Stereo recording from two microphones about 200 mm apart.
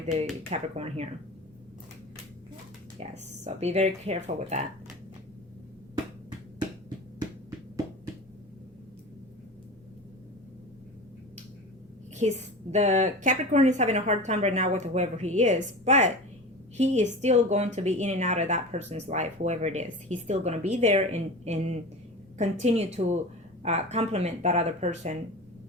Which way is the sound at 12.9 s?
35° right (ahead or behind).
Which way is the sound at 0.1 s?
35° right (ahead or behind).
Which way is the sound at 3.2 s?
35° right (ahead or behind).